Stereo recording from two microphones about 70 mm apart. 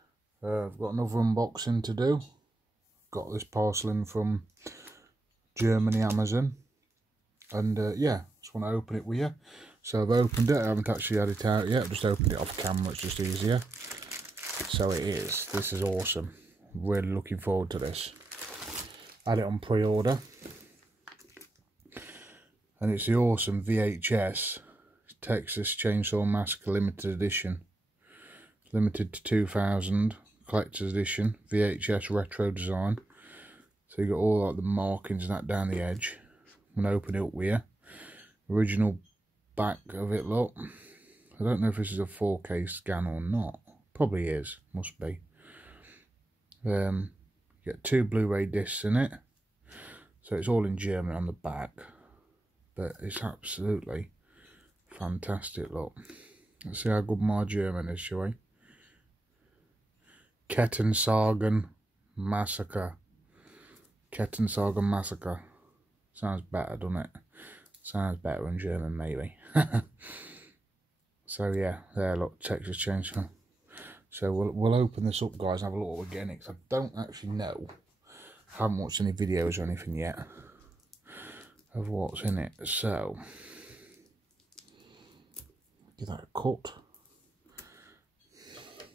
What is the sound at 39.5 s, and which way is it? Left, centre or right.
Speech, right.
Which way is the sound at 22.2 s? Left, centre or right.
Right.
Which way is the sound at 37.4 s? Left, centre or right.
Right.